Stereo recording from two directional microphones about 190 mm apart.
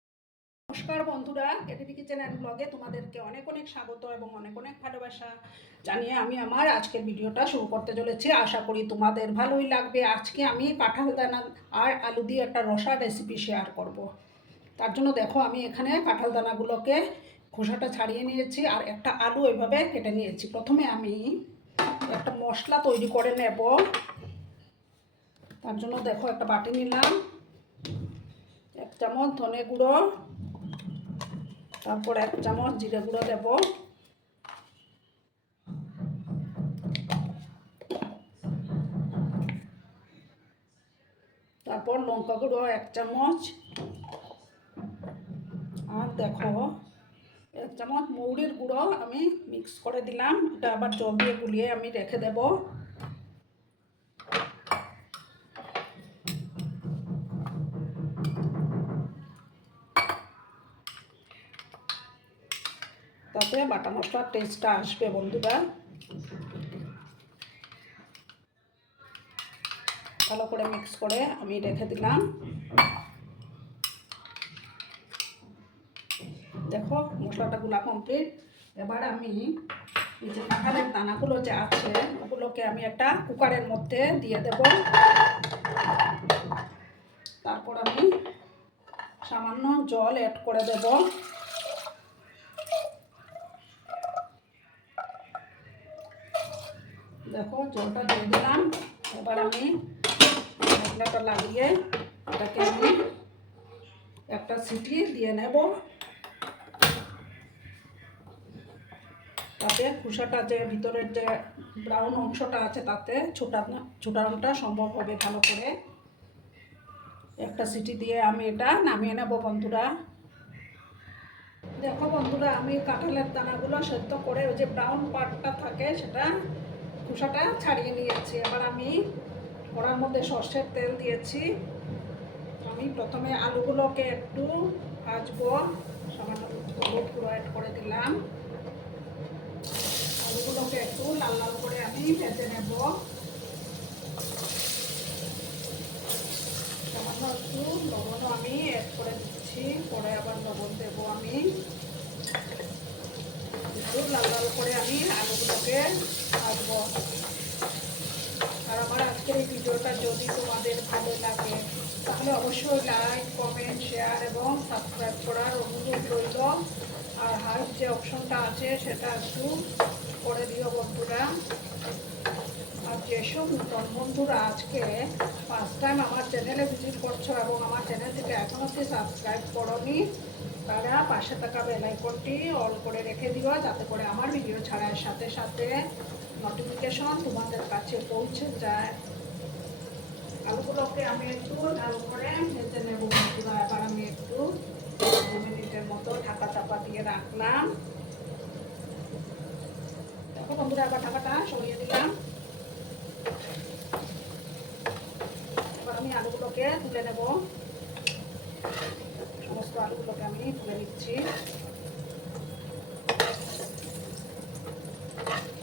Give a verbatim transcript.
নমস্কার বন্ধুরা, KTV kitchen and ব্লগে তোমাদেরকে অনেক অনেক স্বাগত এবং অনেক অনেক ভালোবাসা জানিয়ে আমি আমার আজকের ভিডিওটা শুরু করতে চলেছি। আশা করি তোমাদের ভালোই লাগবে। আজকে আমি কাঁঠাল দানা আর আলু দিয়ে একটা রসা রেসিপি শেয়ার করব। তার জন্য দেখো আমি এখানে কাঁঠাল দানাগুলোকে খোসাটা ছাড়িয়ে নিয়েছি আর একটা আলু এভাবে কেটে নিয়েছি। প্রথমে আমি একটা মশলা তৈরি করে নেব। তার জন্য দেখো একটা বাটি নিলাম, এক চামচ ধনে গুঁড়ো, তারপর এক চামচ জিরে গুঁড়ো দেব, তারপর লঙ্কা গুঁড়ো এক চামচ, আর দেখো এক চামচ মৌরির গুঁড়ো আমি মিক্স করে দিলাম। এটা আবার জল দিয়ে গুলিয়ে আমি রেখে দেব। তাতে বাটা মশলার টেস্টটা আসবে বন্ধুরা। ভালো করে মিক্স করে আমি রেখে দিলাম। দেখো মশলাটা গুলা কমপ্লিট। এবার আমি এই যে কাঁঠালের দানাগুলো যে আছে ওগুলোকে আমি একটা কুকারের মধ্যে দিয়ে দেব। তারপর আমি সামান্য জল অ্যাড করে দেব। দেখো জলটা দিয়ে দিলাম। এবার আমি মশলাটা লাগিয়ে এটাকে আমি একটা সিটি দিয়ে নেব, তাতে খোসাটা যে ভিতরের যে ব্রাউন অংশটা আছে তাতে ছোটানো ছোটানোটা সম্ভব হবে ভালো করে। একটা সিটি দিয়ে আমি এটা নামিয়ে নেব বন্ধুরা। দেখো বন্ধুরা আমি কাঁঠালের দানাগুলো সেদ্ধ করে ওই যে ব্রাউন পার্টটা থাকে সেটা খোসাটা ছাড়িয়ে নিয়েছি। এবার আমি কড়ার মধ্যে সর্ষের তেল দিয়েছি। আমি প্রথমে আলুগুলোকে একটু ভাজবো, সামান্য হলুদ গুঁড়ো অ্যাড করে দিলাম। আলুগুলোকে একটু লাল লাল করে আমি ভেজে নেব। সামান্য একটু লবণও আমি অ্যাড করে দিচ্ছি, পরে আবার লবণ দেবো আমি। একটু লাল লাল করে আমি আলুগুলোকে ভাজবো। আর আমার আজকের এই ভিডিওটা যদি তোমাদের ভালো লাগে তাহলে অবশ্যই লাইক, কমেন্ট, শেয়ার এবং সাবস্ক্রাইব করার অনুরোধ রইল। আর হার্ট যে অপশনটা আছে সেটা একটু করে দিও বন্ধুরা। আর যেসব নতুন বন্ধুরা আজকে ফার্স্ট টাইম আমার চ্যানেলে ভিজিট করছো এবং আমার চ্যানেলটিকে এখনও কি সাবস্ক্রাইব করোনি তারা পাশে থাকা বেল আইকনটি অল করে রেখে দিও, যাতে করে আমার ভিডিও ছাড়ার সাথে সাথে নোটিফিকেশন তোমাদের কাছে পৌঁছে যায়। আলুগুলোকে আমি একটু লাল করে ভেজে নেব বন্ধুরা। এবার আমি একটু দু মিনিটের মতো ঢাকা চাপা দিয়ে রাখলাম। দেখো বন্ধুরা এবার ঢাকাটা সরিয়ে দিলাম। এবার আমি আলুগুলোকে তুলে নেব। সমস্ত আলুগুলোকে আমি তুলে নিচ্ছি।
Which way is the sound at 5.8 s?
35° left (ahead or behind).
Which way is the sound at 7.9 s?
40° left (ahead or behind).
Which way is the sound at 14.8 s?
50° left (ahead or behind).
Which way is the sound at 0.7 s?
40° left (ahead or behind).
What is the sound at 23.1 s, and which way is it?
A woman's voice, 45° left (ahead or behind).